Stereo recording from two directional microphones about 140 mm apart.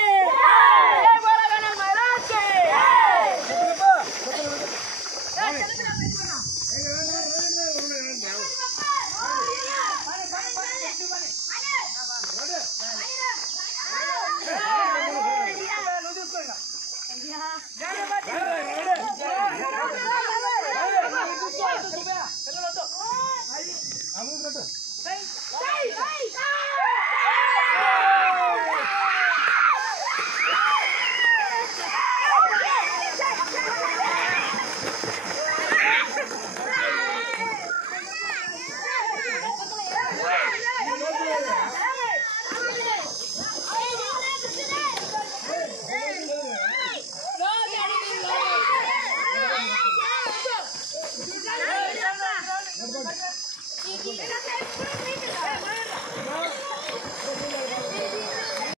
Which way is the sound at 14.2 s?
Centre (ahead or behind).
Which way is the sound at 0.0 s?
30° right (ahead or behind).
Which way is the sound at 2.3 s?
10° left (ahead or behind).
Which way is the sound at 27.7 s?
Centre (ahead or behind).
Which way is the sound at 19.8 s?
25° left (ahead or behind).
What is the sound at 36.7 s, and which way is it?
Children playing, 5° right (ahead or behind).